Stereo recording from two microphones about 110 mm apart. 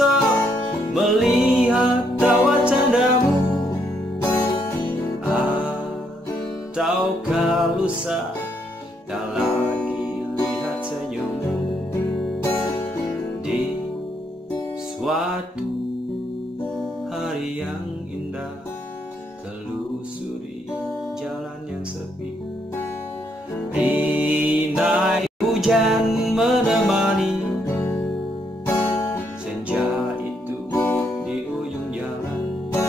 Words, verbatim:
melihat tawa candamu, ataukah lusa tak lagi lihat senyummu di suatu hari yang indah. Telusuri jalan yang sepi, rindai hujan menemani senja itu di ujung jalan.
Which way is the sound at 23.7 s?
15° right (ahead or behind).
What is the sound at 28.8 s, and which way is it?
Music, 20° left (ahead or behind).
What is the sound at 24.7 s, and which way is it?
Music, 5° right (ahead or behind).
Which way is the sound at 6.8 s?
5° right (ahead or behind).